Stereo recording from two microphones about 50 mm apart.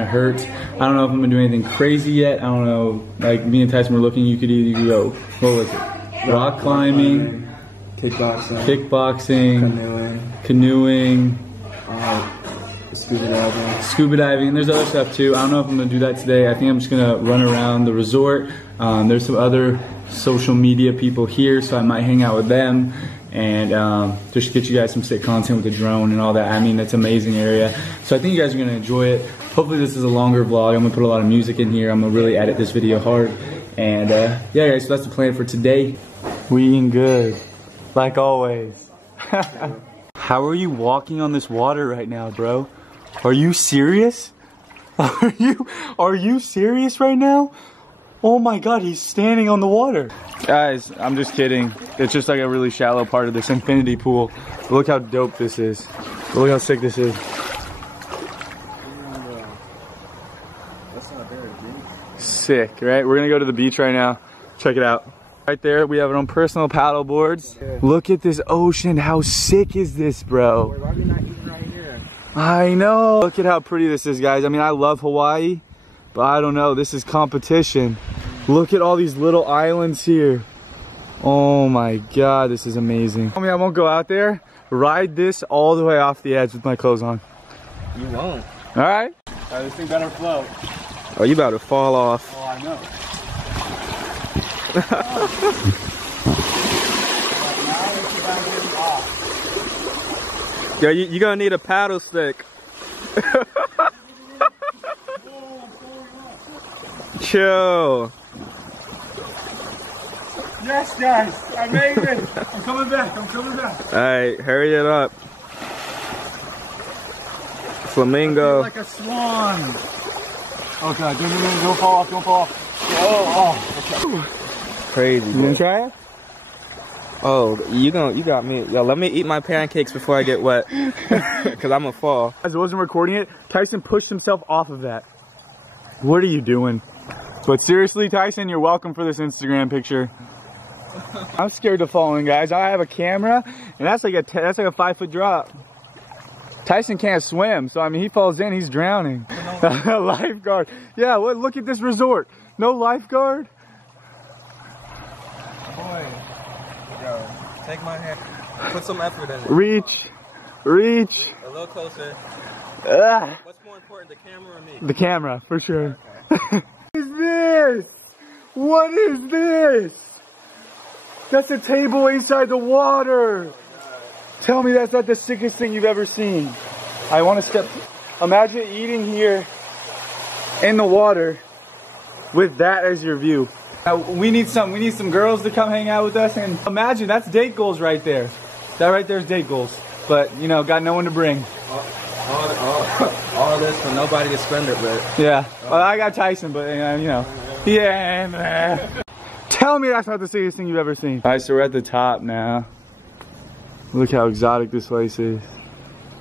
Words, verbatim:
hurts. I don't know if I'm gonna do anything crazy yet. I don't know. Like me and Tyson were looking. You could either go, what was it? Rock climbing, kickboxing, kickboxing, canoeing, canoeing, uh, scuba diving. Scuba diving. There's other stuff too. I don't know if I'm gonna do that today. I think I'm just gonna run around the resort. Um, there's some other social media people here, so I might hang out with them and um, just get you guys some sick content with the drone and all that. I mean, that's an amazing area. So I think you guys are gonna enjoy it. Hopefully this is a longer vlog. I'm gonna put a lot of music in here. I'm gonna really edit this video hard. And uh, yeah guys, so that's the plan for today. We eating good, like always. How are you walking on this water right now, bro? Are you serious? Are you, are you serious right now? Oh my God, he's standing on the water. Guys, I'm just kidding. It's just like a really shallow part of this infinity pool. Look how dope this is. Look how sick this is. Sick, right? We're gonna go to the beach right now. Check it out. Right there, we have our own personal paddle boards. Look at this ocean. How sick is this, bro? Why are we not eating right here? I know. Look at how pretty this is, guys. I mean, I love Hawaii, but I don't know. This is competition. Look at all these little islands here. Oh my God, this is amazing. I mean, I won't go out there. Ride this all the way off the edge with my clothes on. You won't. All right. All right, this thing better float. Oh, you about to fall off. Oh, I know. Yo, you, you're gonna need a paddle stick. Chill. Yes, guys, I made it. I'm coming back. I'm coming back. All right, hurry it up. Flamingo. I feel like a swan. Oh God! Don't, don't, don't fall off! Don't fall off! Oh, oh! Okay. Crazy. You gonna try it? Oh, you gonna? You got me. Yo, let me eat my pancakes before I get wet, cause I'm gonna fall. As I wasn't recording it, Tyson pushed himself off of that. What are you doing? But seriously, Tyson, you're welcome for this Instagram picture. I'm scared of falling, guys. I have a camera, and that's like a t that's like a five foot drop. Tyson can't swim, so I mean, he falls in, he's drowning. Lifeguard. Yeah, well, look at this resort. No lifeguard? Boy, yo, take my hand. Put some effort in it. Reach. Reach. A little closer. Uh, What's more important, the camera or me? The camera, for sure. Okay. What is this? What is this? That's a table inside the water. Tell me that's not the sickest thing you've ever seen. I want to step. Imagine eating here in the water with that as your view. Now, we need some. We need some girls to come hang out with us. And imagine that's date goals right there. That right there is date goals. But you know, got no one to bring. All, all, all, all this for nobody to spend it with. Yeah. Well, I got Tyson, but uh, you know. Yeah. Man. Tell me that's not the sickest thing you've ever seen. All right, so we're at the top now. Look how exotic this place is.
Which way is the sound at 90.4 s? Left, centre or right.
Right.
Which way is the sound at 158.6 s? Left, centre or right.
Left.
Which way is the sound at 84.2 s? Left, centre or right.
Centre.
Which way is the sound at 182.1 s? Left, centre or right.
Left.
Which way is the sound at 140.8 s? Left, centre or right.
Right.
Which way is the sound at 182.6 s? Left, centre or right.
Left.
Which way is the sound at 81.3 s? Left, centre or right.
Left.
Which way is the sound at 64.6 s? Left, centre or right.
Left.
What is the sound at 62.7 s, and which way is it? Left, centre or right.
Speech, left.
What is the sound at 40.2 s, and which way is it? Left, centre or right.
Speech, right.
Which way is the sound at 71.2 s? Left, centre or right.
Right.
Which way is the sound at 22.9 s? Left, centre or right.
Left.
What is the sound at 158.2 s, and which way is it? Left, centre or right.
Vehicle, left.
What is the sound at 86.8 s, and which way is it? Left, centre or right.
Speech, left.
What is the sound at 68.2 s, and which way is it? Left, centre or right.
Speech, centre.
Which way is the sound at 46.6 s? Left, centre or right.
Left.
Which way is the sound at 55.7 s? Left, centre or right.
Left.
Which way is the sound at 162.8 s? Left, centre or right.
Left.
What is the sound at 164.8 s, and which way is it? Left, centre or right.
Speech, left.